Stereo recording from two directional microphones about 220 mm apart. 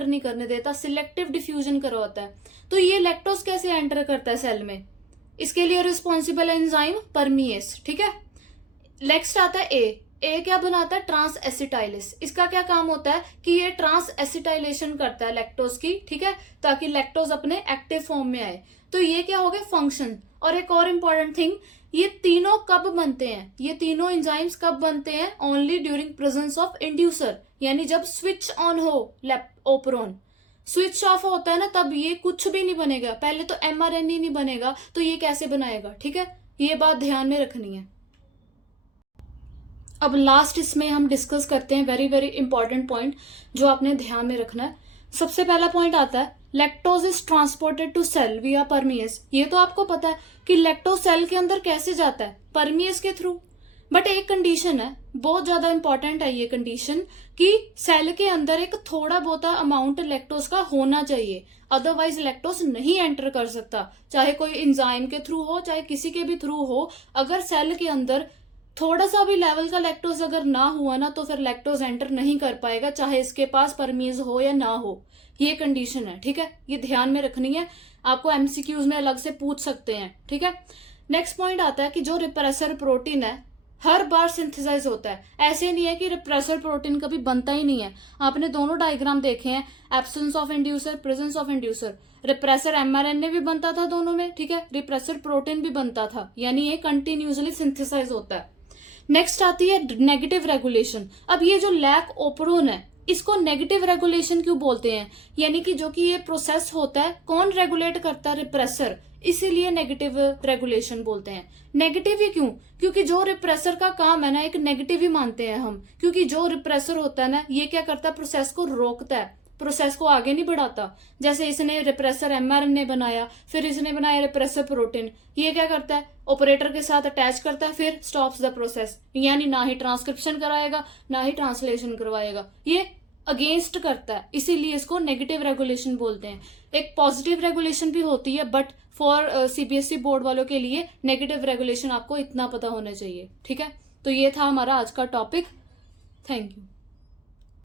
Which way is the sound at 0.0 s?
30° right (ahead or behind).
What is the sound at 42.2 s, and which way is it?
A woman's voice, 25° right (ahead or behind).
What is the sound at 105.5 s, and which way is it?
A woman's voice, 30° right (ahead or behind).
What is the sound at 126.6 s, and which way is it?
A woman's voice, 30° right (ahead or behind).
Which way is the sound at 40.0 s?
30° right (ahead or behind).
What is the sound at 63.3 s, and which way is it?
A woman's voice, 30° right (ahead or behind).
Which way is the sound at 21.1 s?
30° right (ahead or behind).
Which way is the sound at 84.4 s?
30° right (ahead or behind).